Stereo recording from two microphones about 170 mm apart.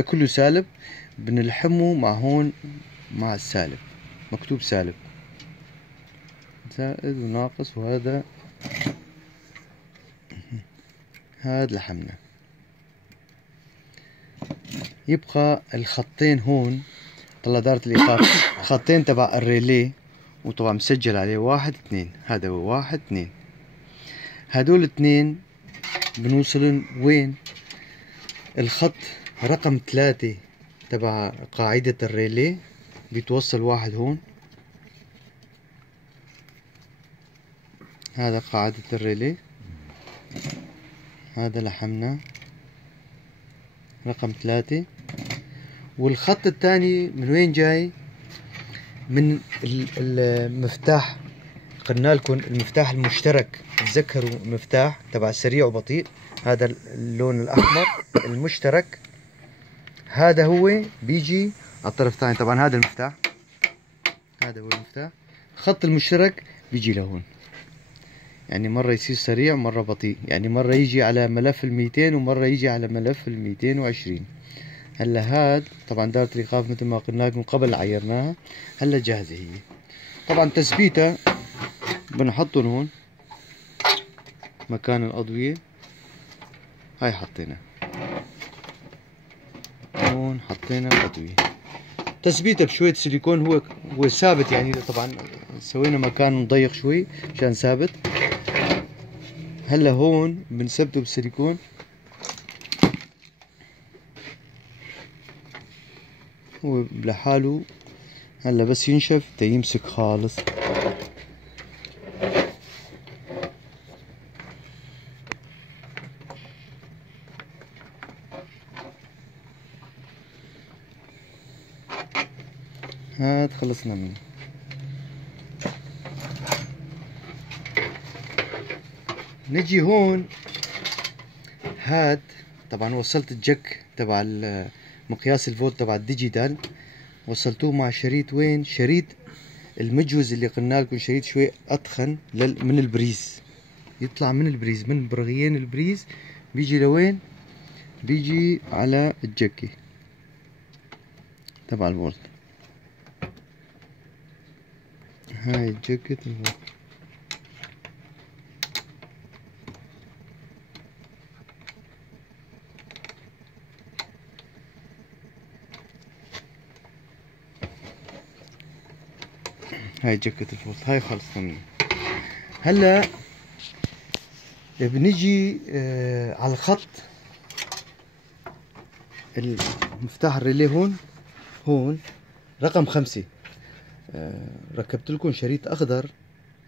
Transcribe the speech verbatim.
كله سالب بنلحمه مع هون مع السالب، مكتوب سالب زائد وناقص، وهذا هذا لحمنا. يبقى الخطين هون طلع دارة الإيقاف خطين تبع الريلي، وطبعا مسجل عليه واحد اثنين، هذا هو واحد اثنين. هدول اثنين بنوصلن وين؟ الخط رقم ثلاثة تبع قاعدة الريلي بيتوصل واحد هون، هذا قاعدة الريلي، هذا لحمنا رقم ثلاثة. والخط الثاني من وين جاي؟ من المفتاح. قلنا لكم المفتاح المشترك، تذكروا المفتاح تبع سريع وبطيء، هذا اللون الأحمر المشترك، هذا هو بيجي على الطرف الثاني. طبعا هذا المفتاح، هذا هو المفتاح، خط المشترك بيجي لهون، يعني مرة يصير سريع ومرة بطيء، يعني مرة يجي على ملف الميتين ومرة يجي على ملف الميتين وعشرين. هلا هاد طبعا دارة الإيقاف مثل ما قلنا لكم قبل عيرناها، هلا جاهزة هي. طبعا تثبيتها بنحطهم هون مكان الأضوية، هاي حطينا هون، حطينا الأضوية. تثبيتها بشوية سيليكون، هو هو ثابت، يعني طبعا سوينا مكان ضيق شوي عشان ثابت. هلا هون بنثبته بالسيليكون، هو لحاله. هلا بس ينشف تيمسك خالص. هاد خلصنا منه. نجي هون، هاد طبعا وصلت الجك تبع مقياس الفولت تبع الديجيتال، وصلتوه مع شريط وين؟ شريط المجوز اللي قلنا لكم شريط شوي اتخن من البريز، يطلع من البريز، من برغيين البريز بيجي لوين؟ بيجي على الجكي تبع الفولت. هاي الجكة الفولت. هاي جكة الفولت، هاي خلصنا منها. هلا بنجي آه على الخط المفتاح الريلي هون، هون رقم خمسة. آه ركبت لكم شريط اخضر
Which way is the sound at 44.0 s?
55° left (ahead or behind).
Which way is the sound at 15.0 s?
65° left (ahead or behind).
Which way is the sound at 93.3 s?
35° left (ahead or behind).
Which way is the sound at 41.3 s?
55° left (ahead or behind).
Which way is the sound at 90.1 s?
35° left (ahead or behind).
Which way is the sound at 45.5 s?
60° left (ahead or behind).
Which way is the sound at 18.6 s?
50° left (ahead or behind).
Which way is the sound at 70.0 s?
65° left (ahead or behind).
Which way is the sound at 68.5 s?
55° left (ahead or behind).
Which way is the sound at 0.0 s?
65° left (ahead or behind).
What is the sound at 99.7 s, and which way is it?
Speech, 55° left (ahead or behind).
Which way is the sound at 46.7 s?
65° left (ahead or behind).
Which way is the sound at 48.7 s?
60° left (ahead or behind).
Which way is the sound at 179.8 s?
20° left (ahead or behind).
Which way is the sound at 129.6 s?
60° left (ahead or behind).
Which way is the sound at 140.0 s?
60° left (ahead or behind).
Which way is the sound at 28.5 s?
65° left (ahead or behind).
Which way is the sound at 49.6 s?
40° left (ahead or behind).